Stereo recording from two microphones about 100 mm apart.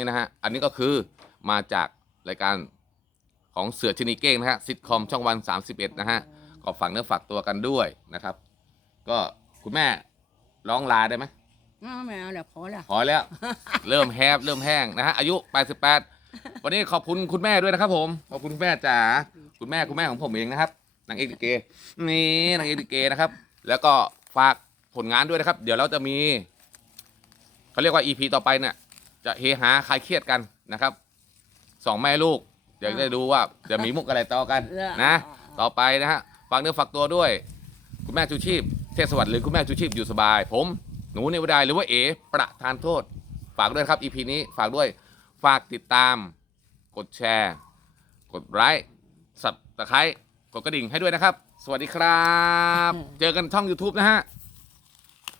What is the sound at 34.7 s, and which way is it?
Speech, centre (ahead or behind).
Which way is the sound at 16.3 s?
5° right (ahead or behind).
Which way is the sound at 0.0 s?
10° right (ahead or behind).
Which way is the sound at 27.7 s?
20° right (ahead or behind).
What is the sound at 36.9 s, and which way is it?
Speech, 15° right (ahead or behind).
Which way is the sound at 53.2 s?
15° right (ahead or behind).